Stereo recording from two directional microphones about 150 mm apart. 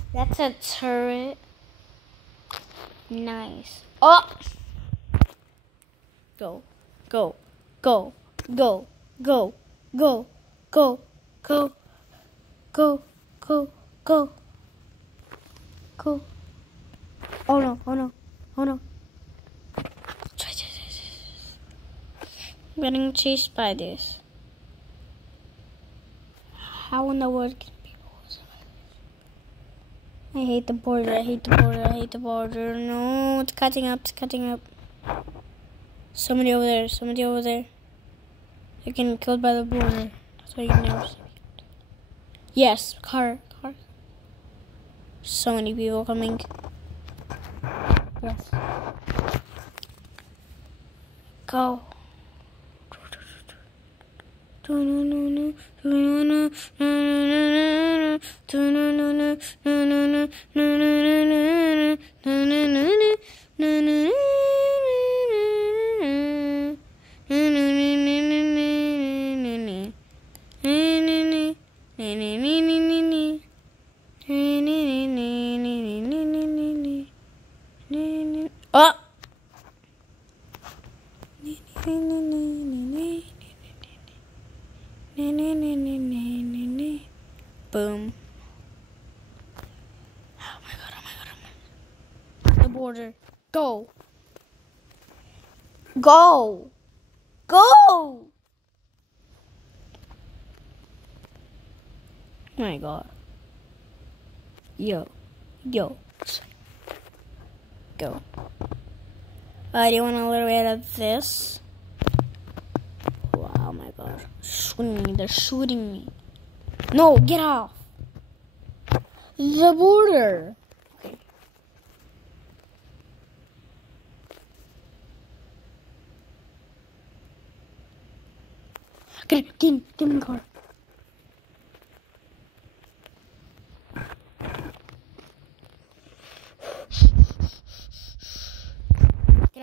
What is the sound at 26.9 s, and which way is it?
A woman's voice, 35° right (ahead or behind).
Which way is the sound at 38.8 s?
40° right (ahead or behind).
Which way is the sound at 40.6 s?
5° left (ahead or behind).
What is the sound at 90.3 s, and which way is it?
Gasp, centre (ahead or behind).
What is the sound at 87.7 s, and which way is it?
Speech, centre (ahead or behind).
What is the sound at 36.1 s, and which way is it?
Speech, 50° right (ahead or behind).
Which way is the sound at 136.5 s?
5° left (ahead or behind).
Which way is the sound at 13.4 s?
15° right (ahead or behind).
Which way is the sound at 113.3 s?
20° right (ahead or behind).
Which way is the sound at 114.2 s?
15° right (ahead or behind).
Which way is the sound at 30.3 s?
35° right (ahead or behind).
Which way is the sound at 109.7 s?
15° right (ahead or behind).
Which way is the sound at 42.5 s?
25° right (ahead or behind).